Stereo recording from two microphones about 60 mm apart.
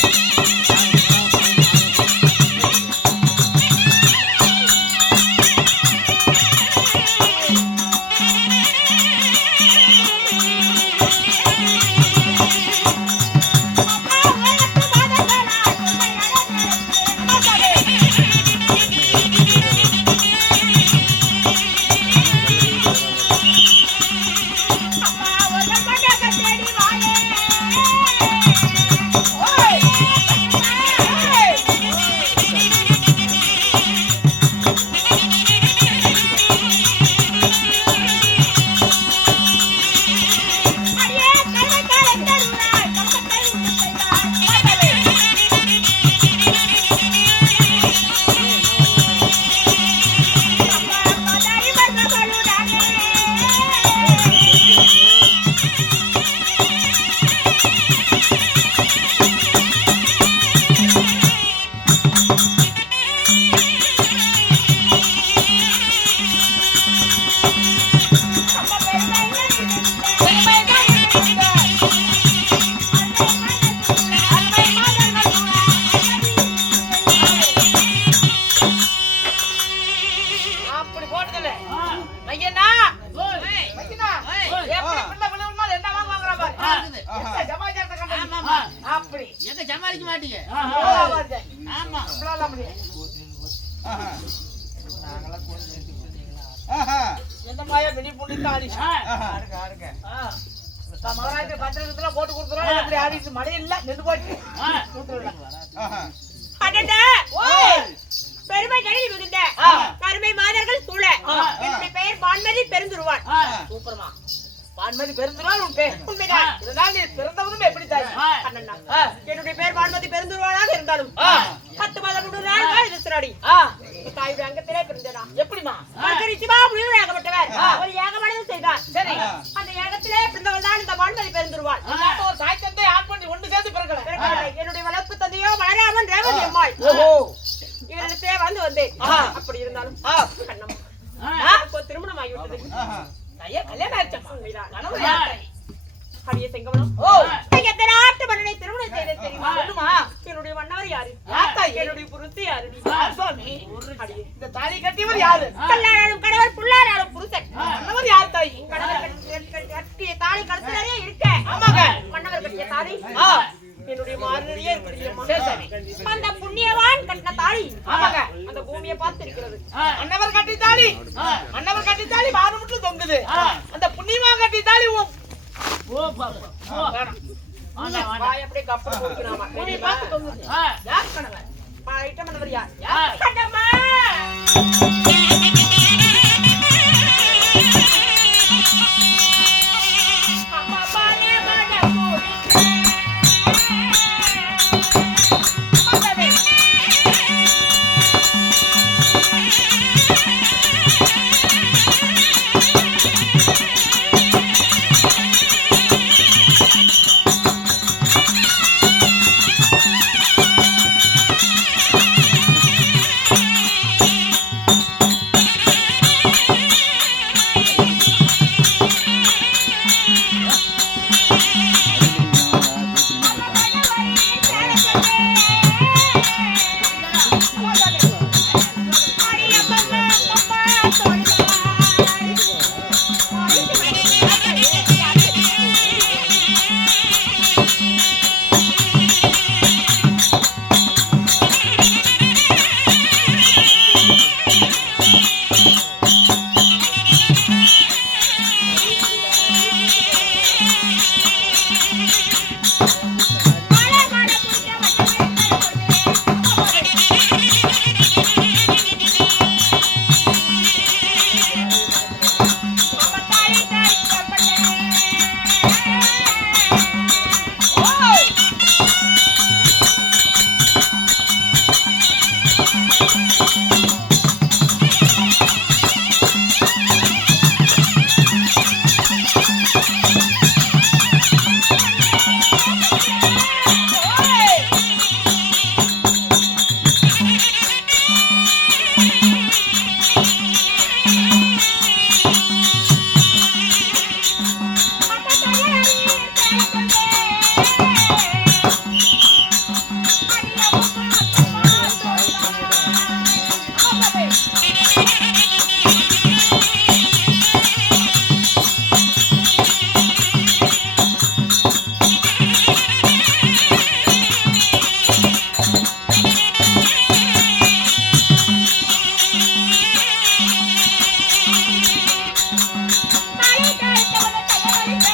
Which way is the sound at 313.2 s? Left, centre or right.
Left.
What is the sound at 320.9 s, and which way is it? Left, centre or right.
Music, left.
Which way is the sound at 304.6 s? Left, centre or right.
Left.